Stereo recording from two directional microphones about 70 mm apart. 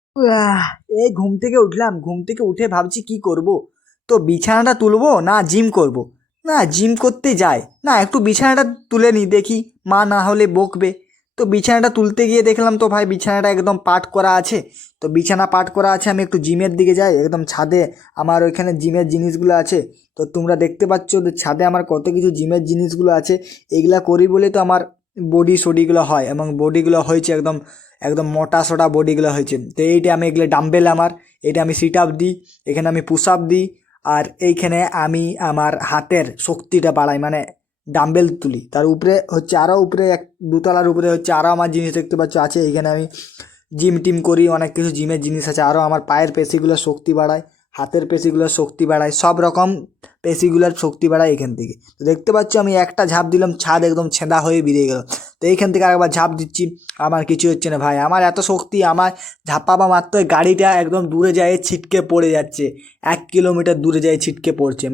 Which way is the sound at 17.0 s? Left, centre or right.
Left.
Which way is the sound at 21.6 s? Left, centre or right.
Left.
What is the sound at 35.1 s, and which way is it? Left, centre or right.
Speech, left.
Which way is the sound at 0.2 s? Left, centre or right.
Left.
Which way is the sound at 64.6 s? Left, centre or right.
Centre.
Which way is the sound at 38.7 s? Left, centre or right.
Left.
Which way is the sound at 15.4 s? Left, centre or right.
Left.